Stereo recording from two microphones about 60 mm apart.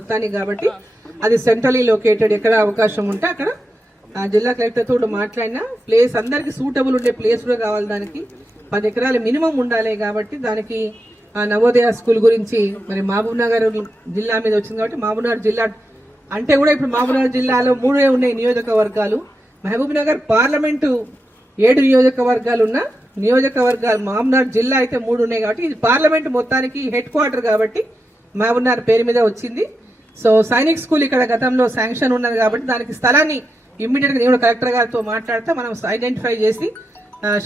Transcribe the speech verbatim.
కాబట్టి అది centrally located, ఎక్కడ అవకాశం ఉంటే అక్కడ జిల్లా కలెక్టర్తో మాట్లాడినా ప్లేస్ అందరికీ సూటబుల్ ఉండే ప్లేస్ కూడా కావాలి. దానికి పది ఎకరాలు మినిమం ఉండాలి. కాబట్టి దానికి నవోదయ స్కూల్ గురించి మరి మహబూబ్ నగర్ జిల్లా మీద వచ్చింది కాబట్టి మహబూబ్ నగర్ జిల్లా అంటే కూడా ఇప్పుడు మహబూబ్ నగర్ జిల్లాలో మూడే ఉన్నాయి నియోజకవర్గాలు. మహబూబ్ నగర్ పార్లమెంటు ఏడు నియోజకవర్గాలు ఉన్న నియోజకవర్గాలు మహబూబ్ నగర్ జిల్లా అయితే మూడు ఉన్నాయి కాబట్టి ఇది పార్లమెంట్ మొత్తానికి హెడ్ క్వార్టర్ కాబట్టి మహబూబ్ నగర్ పేరు మీద వచ్చింది. సో సైనిక్ స్కూల్ ఇక్కడ గతంలో శాంక్షన్ ఉన్నది కాబట్టి దానికి స్థలాన్ని ఇమ్మీడియట్గా నేను కలెక్టర్ గారితో మాట్లాడితే మనం ఐడెంటిఫై చేసి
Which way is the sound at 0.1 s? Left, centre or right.
Right.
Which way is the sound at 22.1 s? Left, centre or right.
Right.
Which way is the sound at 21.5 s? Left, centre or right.
Right.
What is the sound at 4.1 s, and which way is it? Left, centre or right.
Speech, right.